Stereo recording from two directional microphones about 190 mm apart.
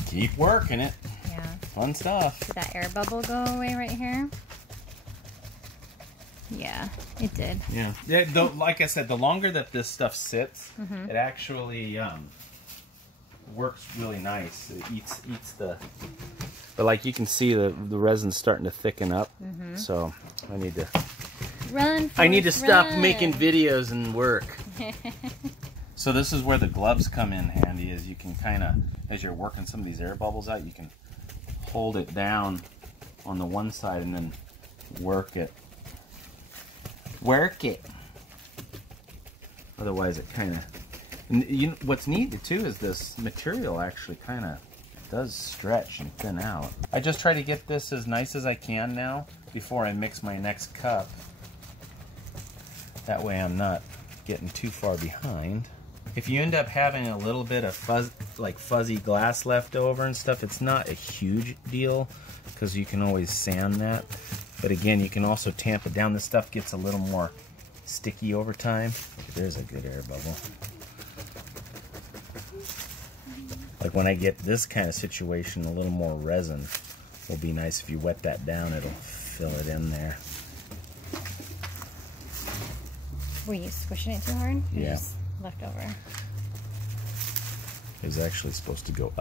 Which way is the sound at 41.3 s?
25° left (ahead or behind).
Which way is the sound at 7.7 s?
50° left (ahead or behind).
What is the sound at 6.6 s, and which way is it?
Speech, 10° left (ahead or behind).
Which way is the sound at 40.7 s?
15° right (ahead or behind).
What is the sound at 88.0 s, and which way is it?
Speech, 45° left (ahead or behind).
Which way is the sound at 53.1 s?
35° left (ahead or behind).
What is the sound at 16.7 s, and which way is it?
Speech, 15° right (ahead or behind).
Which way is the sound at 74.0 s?
45° left (ahead or behind).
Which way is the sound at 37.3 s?
25° left (ahead or behind).